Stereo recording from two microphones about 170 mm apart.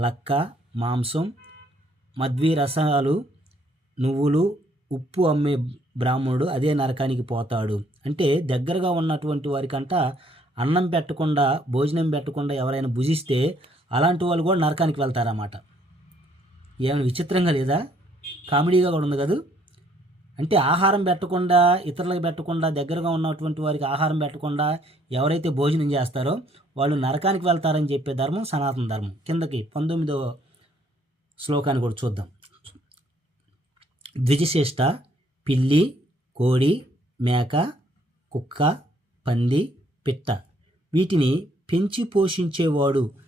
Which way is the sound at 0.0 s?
35° right (ahead or behind).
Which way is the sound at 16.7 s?
35° right (ahead or behind).